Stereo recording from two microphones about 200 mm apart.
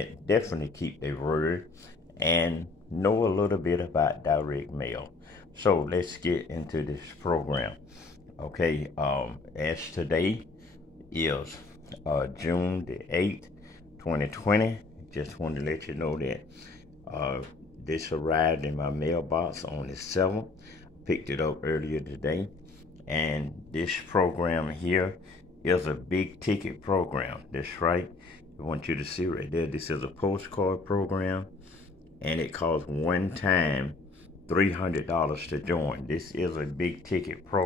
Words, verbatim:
Definitely keep their word and know a little bit about direct mail. So let's get into this program. Okay, um, as today is uh, June the eighth, twenty twenty, just wanted to let you know that uh, this arrived in my mailbox on the seventh. Picked it up earlier today, and this program here is a big ticket program. That's right. I want you to see right there. This is a postcard program, and it costs one time three hundred dollars to join. This is a big ticket program.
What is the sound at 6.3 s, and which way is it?
Speech, 15° left (ahead or behind).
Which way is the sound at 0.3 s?
15° left (ahead or behind).